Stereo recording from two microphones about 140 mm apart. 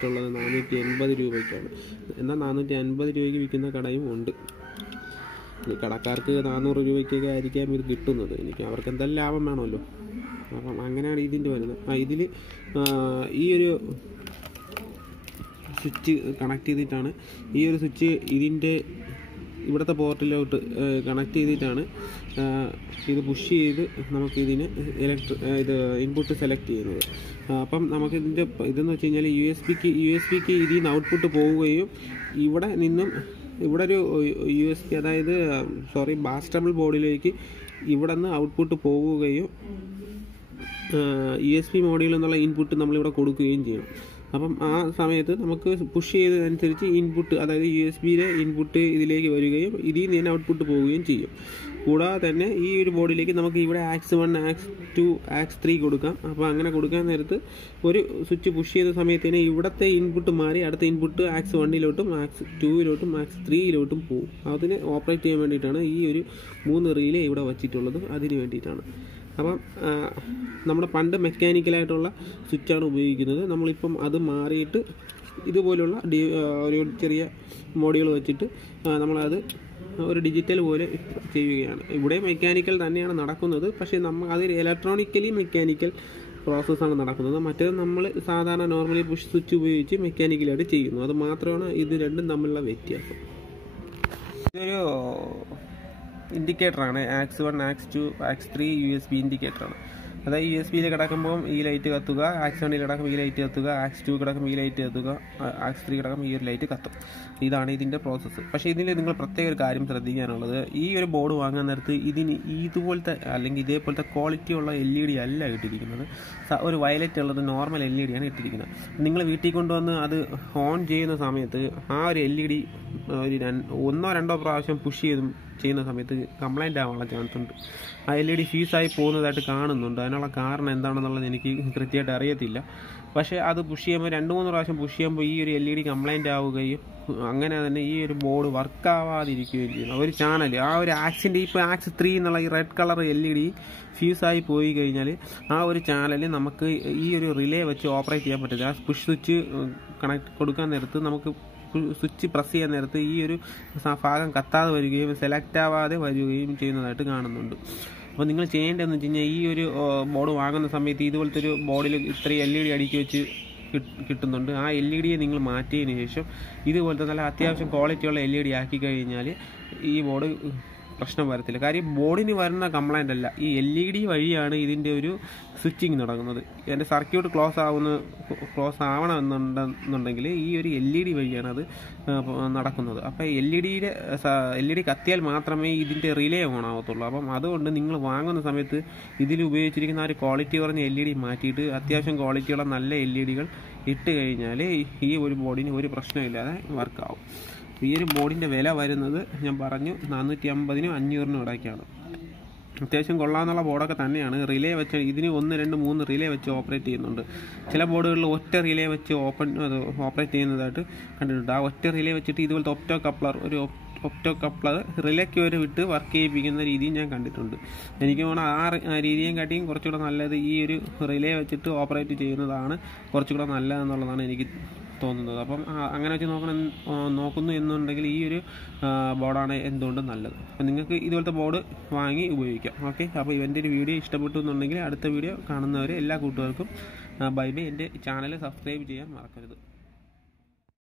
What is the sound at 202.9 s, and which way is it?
Speech, 10° left (ahead or behind).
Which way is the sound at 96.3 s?
20° left (ahead or behind).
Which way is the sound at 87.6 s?
25° left (ahead or behind).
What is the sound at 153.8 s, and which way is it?
Speech, 15° left (ahead or behind).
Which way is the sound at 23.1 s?
30° left (ahead or behind).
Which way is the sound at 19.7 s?
30° left (ahead or behind).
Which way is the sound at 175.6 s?
10° left (ahead or behind).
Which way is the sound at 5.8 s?
25° left (ahead or behind).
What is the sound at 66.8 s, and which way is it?
Speech, 25° left (ahead or behind).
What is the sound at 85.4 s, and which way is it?
Speech, 40° left (ahead or behind).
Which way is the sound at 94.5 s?
20° left (ahead or behind).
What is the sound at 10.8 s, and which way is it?
A man's voice, 25° left (ahead or behind).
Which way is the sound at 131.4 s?
15° left (ahead or behind).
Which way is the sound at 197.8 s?
15° left (ahead or behind).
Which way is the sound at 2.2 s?
30° left (ahead or behind).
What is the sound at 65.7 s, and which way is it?
Music, 40° left (ahead or behind).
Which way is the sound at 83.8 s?
35° left (ahead or behind).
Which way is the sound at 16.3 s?
25° left (ahead or behind).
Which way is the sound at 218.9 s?
10° left (ahead or behind).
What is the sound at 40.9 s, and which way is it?
Speech, 30° left (ahead or behind).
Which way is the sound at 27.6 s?
30° left (ahead or behind).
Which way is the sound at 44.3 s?
30° left (ahead or behind).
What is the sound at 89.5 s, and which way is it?
Speech, 35° left (ahead or behind).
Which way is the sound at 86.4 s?
30° left (ahead or behind).